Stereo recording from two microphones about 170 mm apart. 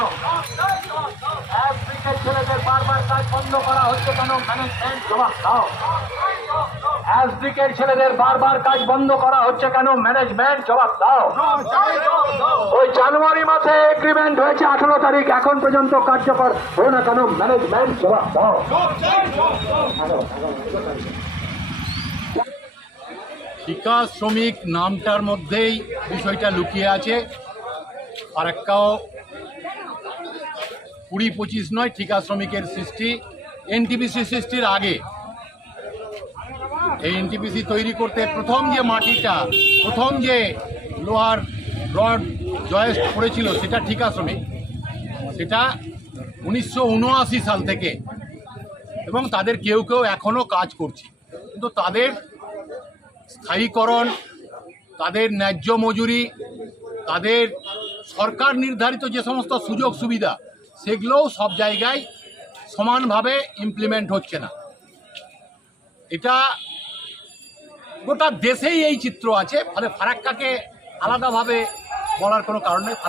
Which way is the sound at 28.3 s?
Centre (ahead or behind).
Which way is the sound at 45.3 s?
Centre (ahead or behind).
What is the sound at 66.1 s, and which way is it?
A man's voice, centre (ahead or behind).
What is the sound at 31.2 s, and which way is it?
A man's voice, centre (ahead or behind).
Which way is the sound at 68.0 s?
Centre (ahead or behind).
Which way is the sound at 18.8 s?
50° right (ahead or behind).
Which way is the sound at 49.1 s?
Centre (ahead or behind).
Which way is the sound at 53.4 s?
Centre (ahead or behind).